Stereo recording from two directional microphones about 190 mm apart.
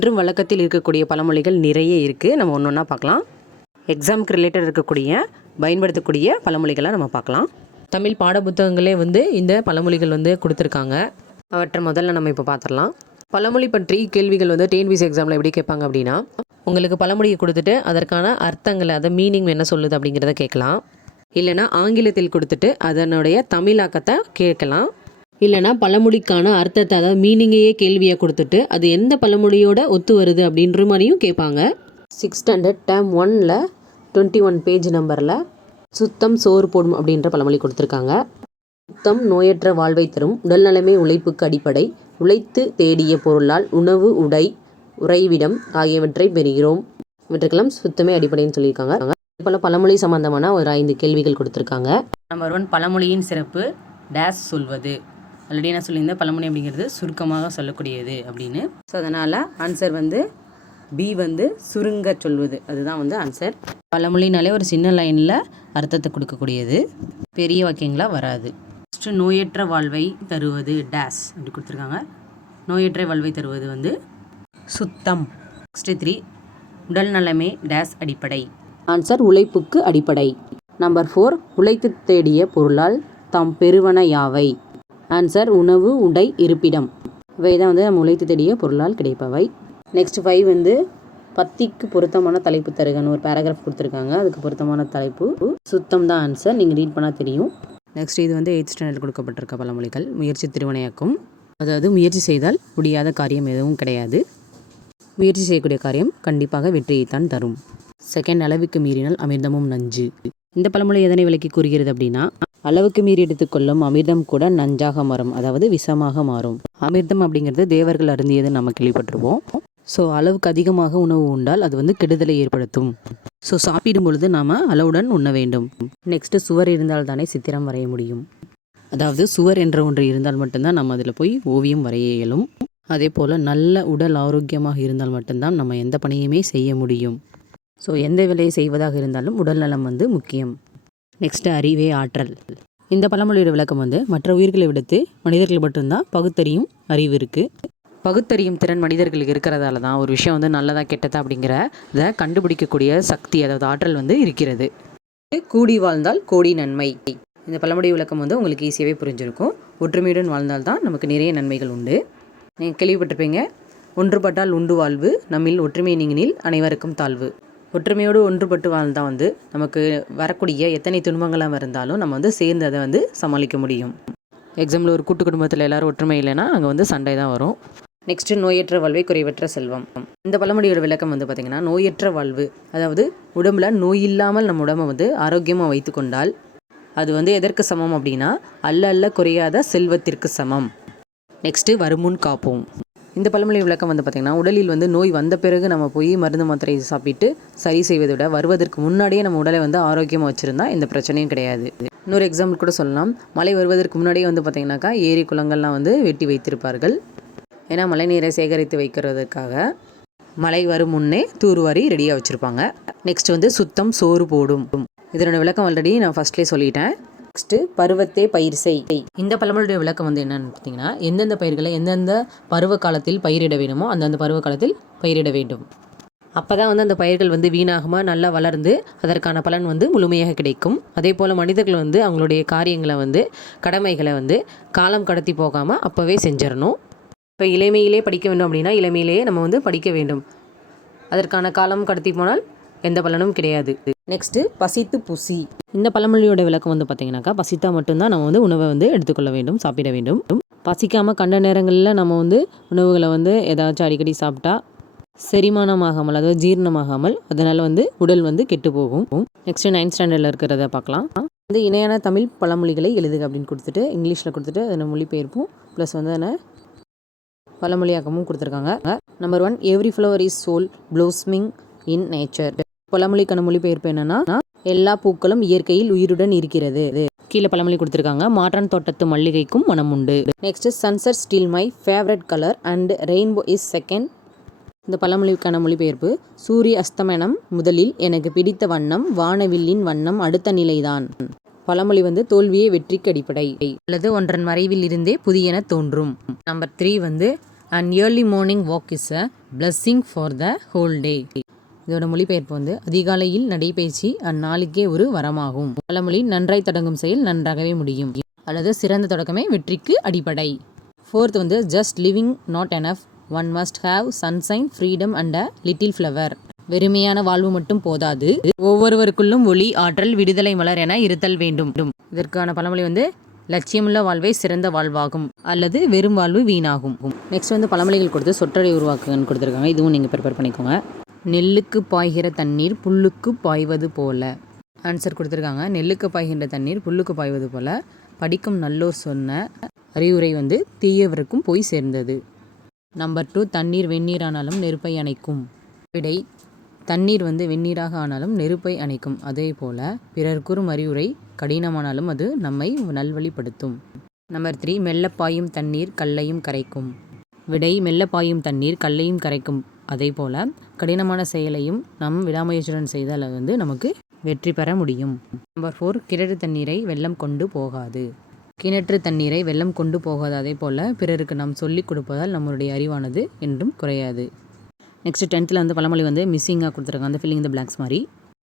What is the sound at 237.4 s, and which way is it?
Speech, 30° left (ahead or behind).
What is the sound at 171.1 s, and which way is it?
Speech, 20° left (ahead or behind).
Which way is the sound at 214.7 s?
25° left (ahead or behind).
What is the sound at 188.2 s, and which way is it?
Speech, 30° left (ahead or behind).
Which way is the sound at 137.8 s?
20° left (ahead or behind).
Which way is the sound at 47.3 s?
20° left (ahead or behind).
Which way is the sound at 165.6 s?
20° left (ahead or behind).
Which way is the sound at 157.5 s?
20° left (ahead or behind).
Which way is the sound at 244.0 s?
10° left (ahead or behind).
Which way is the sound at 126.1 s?
25° left (ahead or behind).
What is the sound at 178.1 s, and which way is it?
Speech, 20° left (ahead or behind).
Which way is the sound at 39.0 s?
15° left (ahead or behind).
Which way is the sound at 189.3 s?
30° left (ahead or behind).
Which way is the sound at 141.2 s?
40° left (ahead or behind).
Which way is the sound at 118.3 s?
45° left (ahead or behind).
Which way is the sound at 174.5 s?
50° left (ahead or behind).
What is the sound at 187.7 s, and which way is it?
Speech, 15° left (ahead or behind).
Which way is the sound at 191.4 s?
45° left (ahead or behind).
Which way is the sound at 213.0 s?
40° left (ahead or behind).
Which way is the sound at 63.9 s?
45° left (ahead or behind).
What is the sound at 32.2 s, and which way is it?
Speech, 20° left (ahead or behind).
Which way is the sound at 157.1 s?
Centre (ahead or behind).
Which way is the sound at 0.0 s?
25° left (ahead or behind).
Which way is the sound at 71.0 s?
15° left (ahead or behind).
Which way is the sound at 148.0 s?
50° left (ahead or behind).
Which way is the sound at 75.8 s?
15° left (ahead or behind).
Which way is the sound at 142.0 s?
40° left (ahead or behind).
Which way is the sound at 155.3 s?
20° left (ahead or behind).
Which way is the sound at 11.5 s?
30° left (ahead or behind).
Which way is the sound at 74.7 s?
25° left (ahead or behind).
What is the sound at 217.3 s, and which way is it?
Speech, 15° left (ahead or behind).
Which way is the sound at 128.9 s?
40° left (ahead or behind).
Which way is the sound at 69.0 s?
10° left (ahead or behind).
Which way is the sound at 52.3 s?
10° left (ahead or behind).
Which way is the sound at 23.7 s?
50° left (ahead or behind).